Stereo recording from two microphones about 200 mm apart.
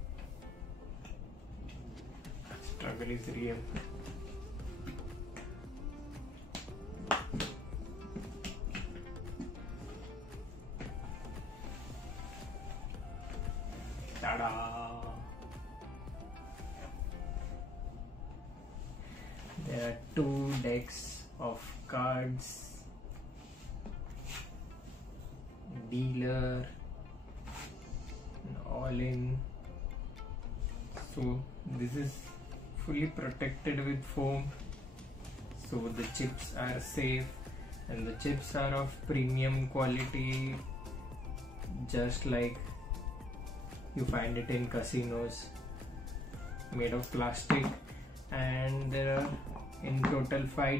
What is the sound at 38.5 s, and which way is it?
Speech, 15° left (ahead or behind).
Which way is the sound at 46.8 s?
15° left (ahead or behind).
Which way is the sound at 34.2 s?
15° left (ahead or behind).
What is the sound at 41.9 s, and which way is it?
Speech, 15° left (ahead or behind).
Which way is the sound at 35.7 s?
15° left (ahead or behind).